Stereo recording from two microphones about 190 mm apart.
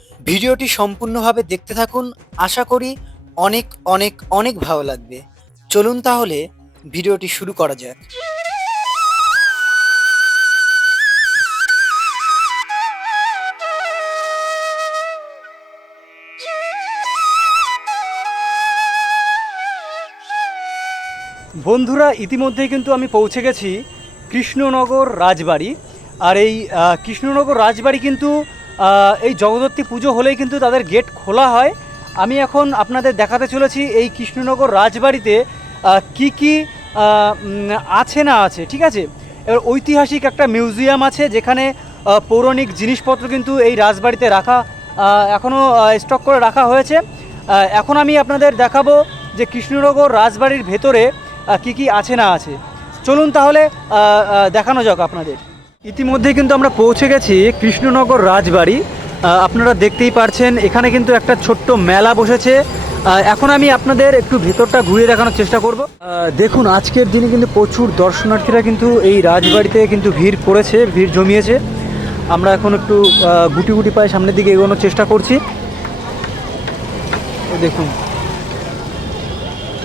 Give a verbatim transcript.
ভিডিওটি সম্পূর্ণভাবে দেখতে থাকুন, আশা করি অনেক অনেক অনেক ভালো লাগবে। চলুন তাহলে ভিডিওটি শুরু করা যাক। বন্ধুরা, ইতিমধ্যেই কিন্তু আমি পৌঁছে গেছি কৃষ্ণনগর রাজবাড়ি। আর এই কৃষ্ণনগর রাজবাড়ি কিন্তু এই জগদ্ধাত্রী পুজো হলেই কিন্তু তাদের গেট খোলা হয়। আমি এখন আপনাদের দেখাতে চলেছি এই কৃষ্ণনগর রাজবাড়িতে কি কি আছে না আছে, ঠিক আছে। এবার ঐতিহাসিক একটা মিউজিয়াম আছে যেখানে পৌরাণিক জিনিসপত্র কিন্তু এই রাজবাড়িতে রাখা এখনও স্টক করে রাখা হয়েছে। এখন আমি আপনাদের দেখাবো যে কৃষ্ণনগর রাজবাড়ির ভেতরে কি কি আছে না আছে। চলুন তাহলে দেখানো যাক আপনাদের। ইতিমধ্যে কিন্তু আমরা পৌঁছে গেছি কৃষ্ণনগর রাজবাড়ি। আপনারা দেখতেই পারছেন এখানে কিন্তু একটা ছোট্ট মেলা বসেছে। এখন আমি আপনাদের একটু ভেতরটা ঘুরিয়ে দেখানোর চেষ্টা করব। দেখুন, আজকের দিনে কিন্তু প্রচুর দর্শনার্থীরা কিন্তু এই রাজবাড়িতে কিন্তু ভিড় করেছে, ভিড় জমিয়েছে। আমরা এখন একটু গুটি গুটি পায়ে সামনের দিকে এগোনোর চেষ্টা করছি। দেখুন,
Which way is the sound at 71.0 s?
5° right (ahead or behind).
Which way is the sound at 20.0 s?
Centre (ahead or behind).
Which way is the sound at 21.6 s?
Centre (ahead or behind).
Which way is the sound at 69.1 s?
10° left (ahead or behind).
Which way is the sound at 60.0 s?
Centre (ahead or behind).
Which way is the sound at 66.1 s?
15° right (ahead or behind).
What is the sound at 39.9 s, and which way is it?
Speech, centre (ahead or behind).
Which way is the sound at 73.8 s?
20° right (ahead or behind).